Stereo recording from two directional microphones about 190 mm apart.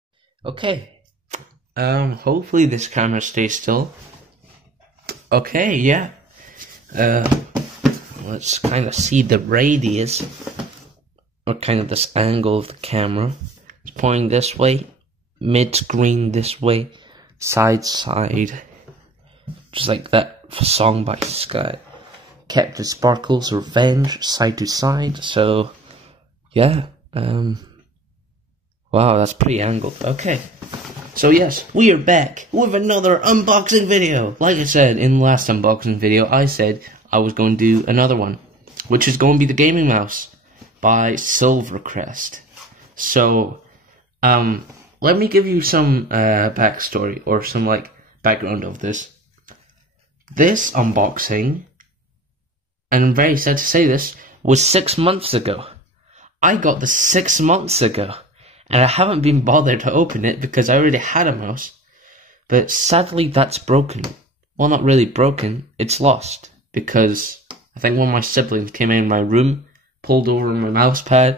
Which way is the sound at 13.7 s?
45° right (ahead or behind).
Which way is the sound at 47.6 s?
50° right (ahead or behind).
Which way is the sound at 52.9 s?
50° right (ahead or behind).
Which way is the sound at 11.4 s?
30° right (ahead or behind).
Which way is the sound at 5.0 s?
50° right (ahead or behind).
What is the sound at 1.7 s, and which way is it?
Speech, 55° right (ahead or behind).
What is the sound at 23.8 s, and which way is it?
Speech, 20° right (ahead or behind).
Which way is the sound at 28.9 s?
35° right (ahead or behind).